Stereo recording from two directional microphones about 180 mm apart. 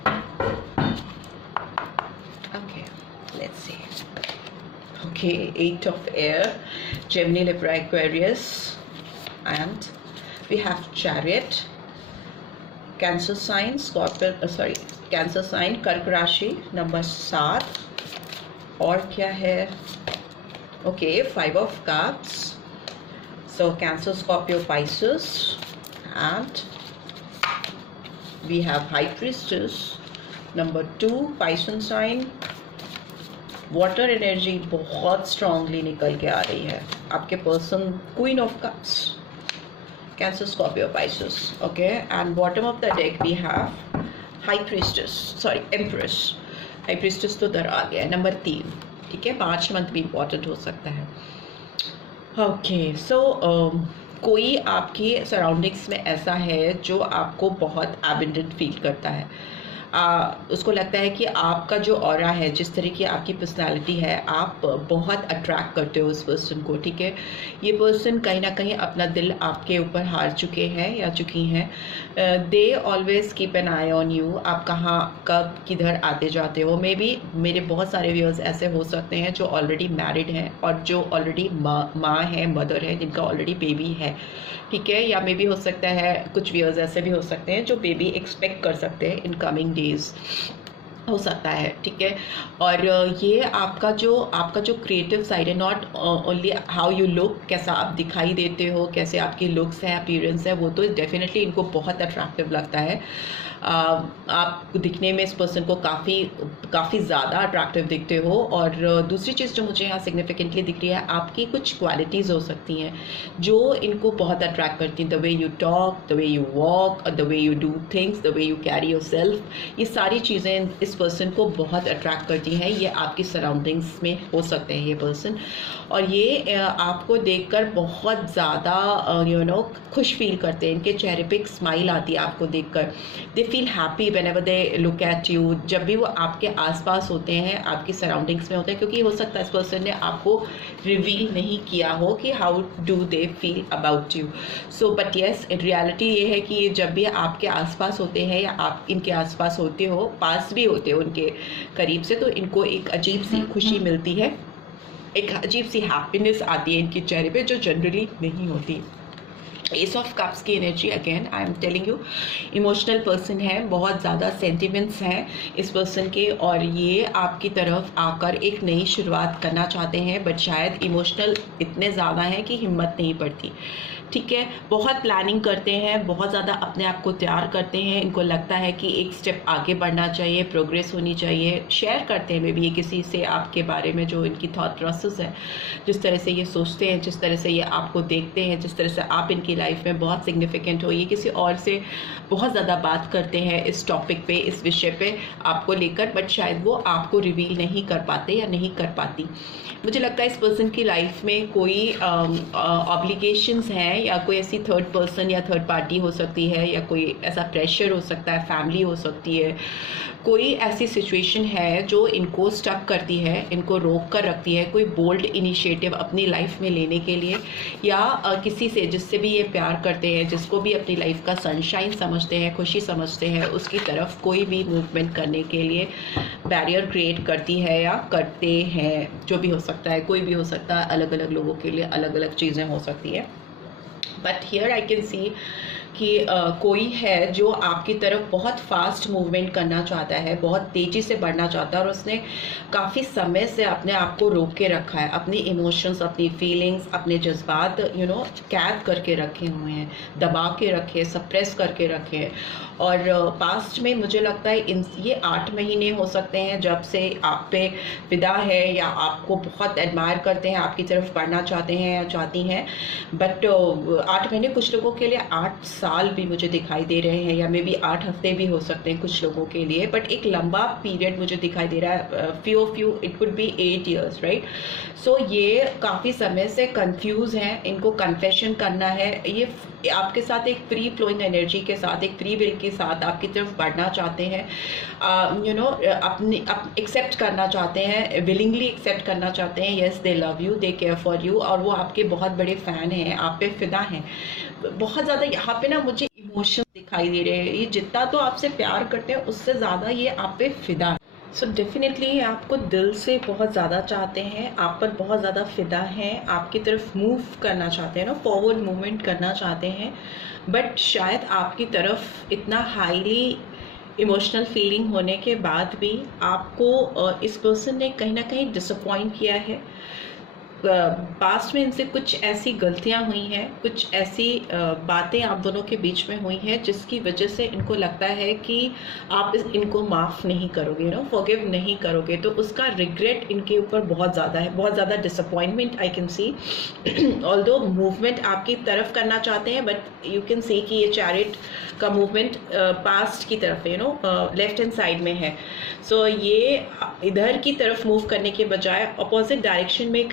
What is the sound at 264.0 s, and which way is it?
A woman's voice, 40° left (ahead or behind).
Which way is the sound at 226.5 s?
45° left (ahead or behind).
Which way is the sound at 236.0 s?
40° left (ahead or behind).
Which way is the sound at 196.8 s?
40° left (ahead or behind).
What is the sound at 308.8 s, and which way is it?
A woman's voice, 40° left (ahead or behind).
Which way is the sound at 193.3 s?
45° left (ahead or behind).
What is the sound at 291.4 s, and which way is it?
Speech, 45° left (ahead or behind).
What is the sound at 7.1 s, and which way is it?
Speech, 40° left (ahead or behind).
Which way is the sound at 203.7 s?
40° left (ahead or behind).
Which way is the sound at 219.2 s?
45° left (ahead or behind).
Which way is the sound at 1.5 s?
25° left (ahead or behind).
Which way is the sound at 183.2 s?
45° left (ahead or behind).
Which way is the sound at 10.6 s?
40° left (ahead or behind).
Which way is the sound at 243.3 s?
40° left (ahead or behind).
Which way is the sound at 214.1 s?
45° left (ahead or behind).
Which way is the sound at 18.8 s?
40° left (ahead or behind).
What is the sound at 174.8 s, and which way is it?
Speech, 45° left (ahead or behind).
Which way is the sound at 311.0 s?
40° left (ahead or behind).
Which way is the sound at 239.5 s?
40° left (ahead or behind).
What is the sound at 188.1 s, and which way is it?
Speech, 45° left (ahead or behind).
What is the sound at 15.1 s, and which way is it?
Speech, 35° left (ahead or behind).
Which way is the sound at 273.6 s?
45° left (ahead or behind).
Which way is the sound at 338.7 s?
40° left (ahead or behind).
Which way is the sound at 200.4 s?
45° left (ahead or behind).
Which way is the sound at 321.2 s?
40° left (ahead or behind).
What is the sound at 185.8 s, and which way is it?
Speech, 40° left (ahead or behind).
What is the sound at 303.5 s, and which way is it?
A woman's voice, 40° left (ahead or behind).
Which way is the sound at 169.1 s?
40° left (ahead or behind).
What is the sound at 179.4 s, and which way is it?
Speech, 40° left (ahead or behind).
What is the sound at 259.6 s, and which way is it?
A woman's voice, 40° left (ahead or behind).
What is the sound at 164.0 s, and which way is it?
Speech, 40° left (ahead or behind).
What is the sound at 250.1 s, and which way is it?
A woman's voice, 40° left (ahead or behind).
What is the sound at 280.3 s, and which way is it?
Speech, 40° left (ahead or behind).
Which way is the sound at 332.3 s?
40° left (ahead or behind).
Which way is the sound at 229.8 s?
40° left (ahead or behind).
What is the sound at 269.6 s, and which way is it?
A woman's voice, 40° left (ahead or behind).